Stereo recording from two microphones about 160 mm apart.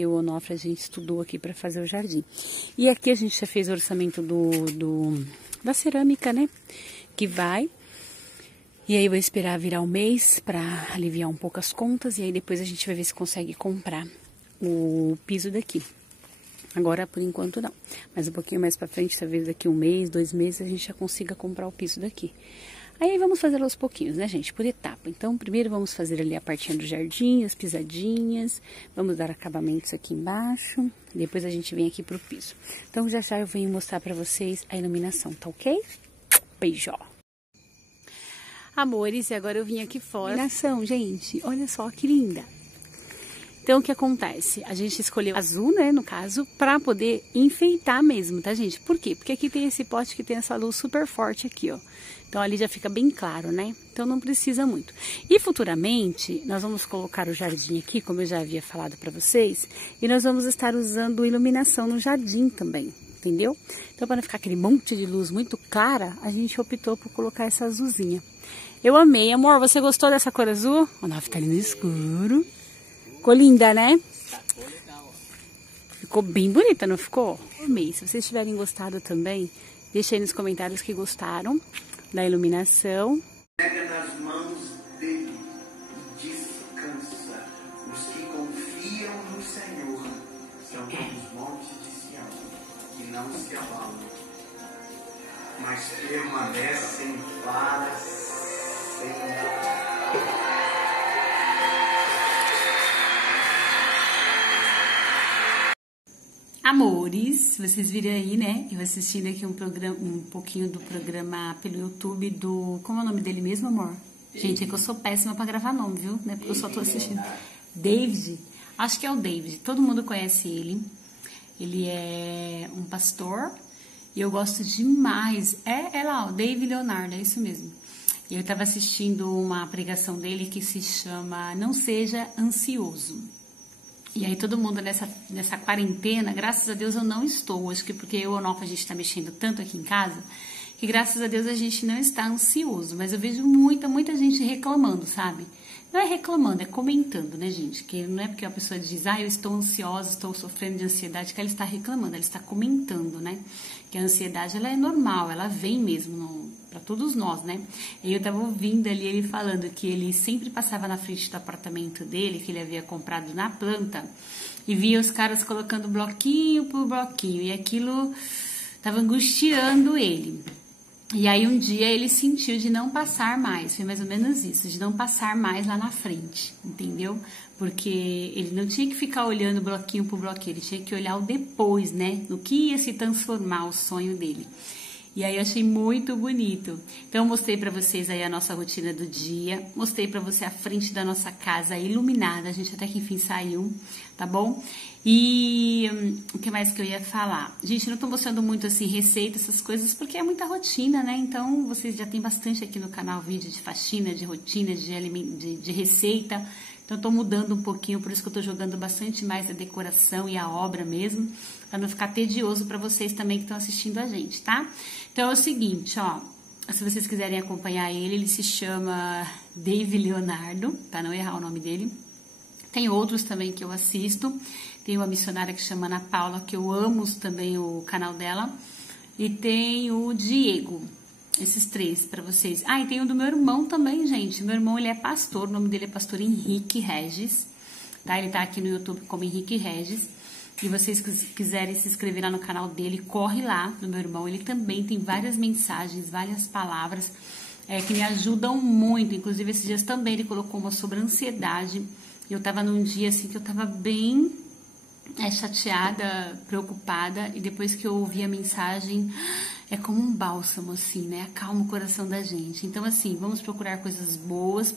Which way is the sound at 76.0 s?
5° left (ahead or behind).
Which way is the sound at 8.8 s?
Centre (ahead or behind).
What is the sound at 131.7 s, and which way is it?
Speech, 10° left (ahead or behind).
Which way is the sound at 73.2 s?
25° left (ahead or behind).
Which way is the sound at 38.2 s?
10° left (ahead or behind).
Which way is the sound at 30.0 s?
25° left (ahead or behind).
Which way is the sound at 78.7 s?
15° left (ahead or behind).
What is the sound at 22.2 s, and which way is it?
Speech, centre (ahead or behind).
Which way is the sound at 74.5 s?
15° left (ahead or behind).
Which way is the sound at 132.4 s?
Centre (ahead or behind).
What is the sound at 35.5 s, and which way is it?
Speech, 10° left (ahead or behind).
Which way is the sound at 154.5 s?
5° left (ahead or behind).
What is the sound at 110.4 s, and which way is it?
Speech, 10° left (ahead or behind).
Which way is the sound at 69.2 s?
30° left (ahead or behind).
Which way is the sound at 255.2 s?
10° left (ahead or behind).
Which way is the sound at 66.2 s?
15° left (ahead or behind).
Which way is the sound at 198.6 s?
5° left (ahead or behind).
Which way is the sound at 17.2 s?
30° left (ahead or behind).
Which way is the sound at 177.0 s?
5° left (ahead or behind).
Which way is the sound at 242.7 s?
5° left (ahead or behind).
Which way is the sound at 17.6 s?
15° left (ahead or behind).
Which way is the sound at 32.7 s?
15° left (ahead or behind).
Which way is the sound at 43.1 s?
15° left (ahead or behind).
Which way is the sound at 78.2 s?
25° left (ahead or behind).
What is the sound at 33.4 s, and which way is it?
Speech, centre (ahead or behind).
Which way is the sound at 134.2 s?
5° left (ahead or behind).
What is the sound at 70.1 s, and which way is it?
Speech, 10° left (ahead or behind).